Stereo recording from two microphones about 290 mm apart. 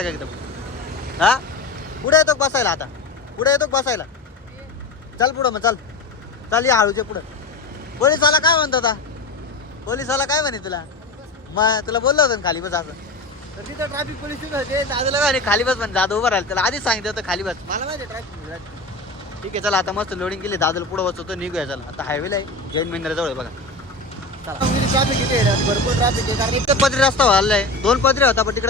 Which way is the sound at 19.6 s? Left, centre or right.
Centre.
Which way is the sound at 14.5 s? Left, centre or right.
Centre.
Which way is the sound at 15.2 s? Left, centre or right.
Centre.